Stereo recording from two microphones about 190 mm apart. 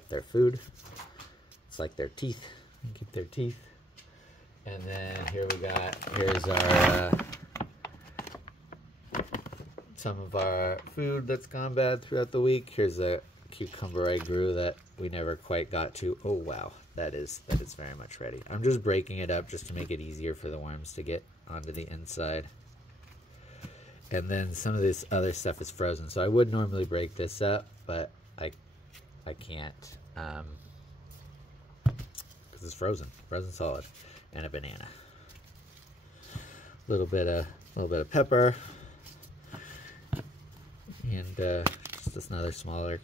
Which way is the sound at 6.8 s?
10° left (ahead or behind).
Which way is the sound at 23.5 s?
35° left (ahead or behind).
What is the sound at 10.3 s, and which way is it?
Speech, 55° left (ahead or behind).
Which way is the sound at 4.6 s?
45° left (ahead or behind).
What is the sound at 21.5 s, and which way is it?
Speech, 35° left (ahead or behind).